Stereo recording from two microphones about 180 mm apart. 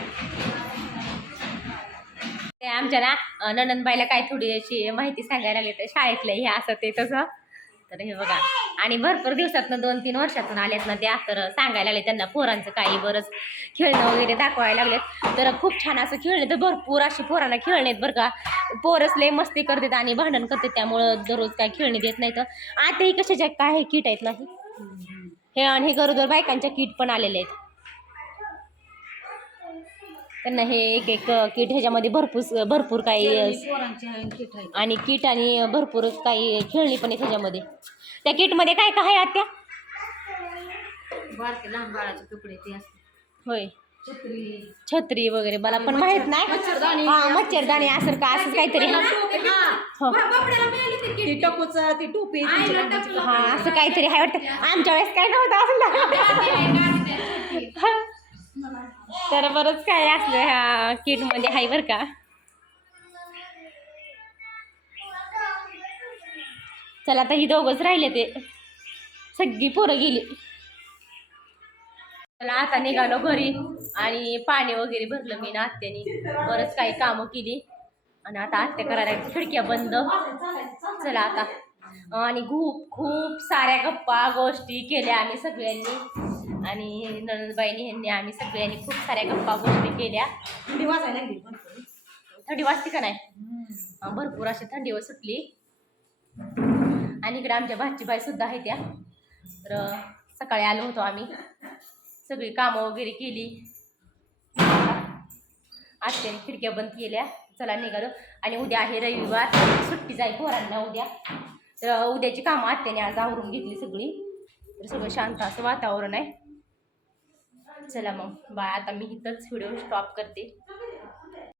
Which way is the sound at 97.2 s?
10° right (ahead or behind).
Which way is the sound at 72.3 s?
Centre (ahead or behind).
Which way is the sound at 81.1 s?
10° right (ahead or behind).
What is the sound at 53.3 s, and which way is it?
A woman's voice, 20° right (ahead or behind).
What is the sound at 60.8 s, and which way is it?
A woman's voice, 5° right (ahead or behind).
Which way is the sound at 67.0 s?
20° right (ahead or behind).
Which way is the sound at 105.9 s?
10° right (ahead or behind).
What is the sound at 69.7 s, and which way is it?
A woman's voice, 25° right (ahead or behind).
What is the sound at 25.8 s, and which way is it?
A woman's voice, 20° right (ahead or behind).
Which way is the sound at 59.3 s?
10° right (ahead or behind).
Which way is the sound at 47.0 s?
25° right (ahead or behind).